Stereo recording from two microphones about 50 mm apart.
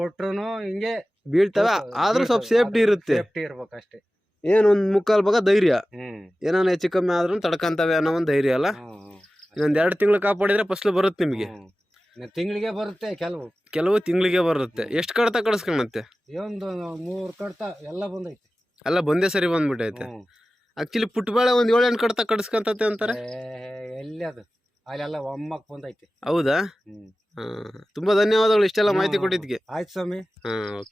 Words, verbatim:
ಕೊಟ್ರು ಹಿಂಗೆ ಬೀಳ್ತವೆ, ಆದ್ರೂ ಸ್ವಲ್ಪ ಸೇಫ್ಟಿ ಇರುತ್ತೆ. ಸೇಫ್ಟಿ ಇರ್ಬೇಕು ಅಷ್ಟೇ. ಏನ್ ಒಂದ್ ಮುಕ್ಕಾಲ್ ಭಾಗ ಧೈರ್ಯ, ಏನಾನ ಹೆಚ್ಚು ಕಮ್ಮಿ ಆದ್ರೂ ತಡ್ಕಂತವೆ ಅನ್ನೋ ಒಂದ್ ಧೈರ್ಯ ಅಲ್ಲ. ಇನ್ನೊಂದ್ ಎರಡು ತಿಂಗಳು ಕಾಪಾಡಿದ್ರೆ ಫಸಲು ಬರುತ್ತೆ ನಿಮ್ಗೆ. ತಿಂಗಳಿಗೆ ಬರುತ್ತೆ, ಕೆಲವು ಕೆಲವು ತಿಂಗಳಿಗೆ ಬರುತ್ತೆ. ಎಷ್ಟು ಕಡ್ತ ಕಡಿಸ್ಕೊಳತ್ತೆ? ಒಂದು ಮೂರ್ ಕಡ್ತ ಎಲ್ಲ ಬಂದೈತೆ, ಎಲ್ಲ ಬಂದೇ ಸರಿ ಬಂದ್ಬಿಟ್ಟೈತೆ. ಆಕ್ಚುಲಿ ಪುಟ್ಬಾಳೆ ಒಂದ್ ಏಳು ಎಂಟು ಕಡ್ತ ಕಡಿಸ್ಕೊಂತತೆ ಅಂತಾರೆ. ಎಲ್ಲಿ ಅದು ಅಲ್ಲೆಲ್ಲ ಒಮ್ಮಕ್ ಬಂದೈತೆ. ಹೌದಾ? ತುಂಬಾ ಧನ್ಯವಾದಗಳು ಇಷ್ಟೆಲ್ಲ ಮಾಹಿತಿ ಕೊಟ್ಟಿದ್ಗೆ. ಆಯ್ತು ಸ್ವಾಮಿ. ಹಾ.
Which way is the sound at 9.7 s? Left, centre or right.
Right.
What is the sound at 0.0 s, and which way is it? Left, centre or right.
Speech, centre.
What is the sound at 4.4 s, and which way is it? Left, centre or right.
Speech, left.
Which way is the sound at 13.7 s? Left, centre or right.
Centre.